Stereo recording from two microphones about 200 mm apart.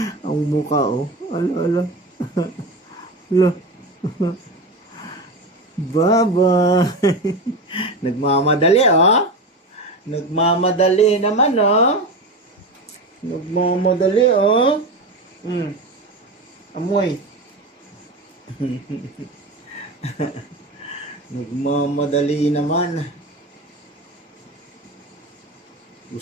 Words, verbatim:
Ang mukha, oh. Ala, ala. Ala. Bye-bye. Nagmamadali, oh. Nagmamadali naman, oh. Nagmamadali, oh. Hmm. Amoy. Nagmamadali naman.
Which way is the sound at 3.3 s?
25° left (ahead or behind).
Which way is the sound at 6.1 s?
20° left (ahead or behind).